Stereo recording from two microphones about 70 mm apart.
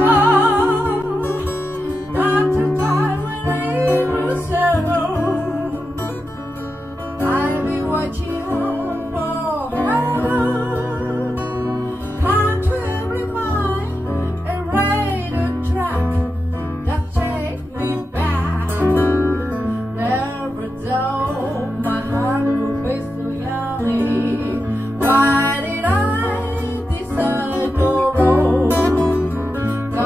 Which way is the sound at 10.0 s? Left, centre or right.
Right.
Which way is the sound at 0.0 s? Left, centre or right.
Right.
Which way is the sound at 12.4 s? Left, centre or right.
Left.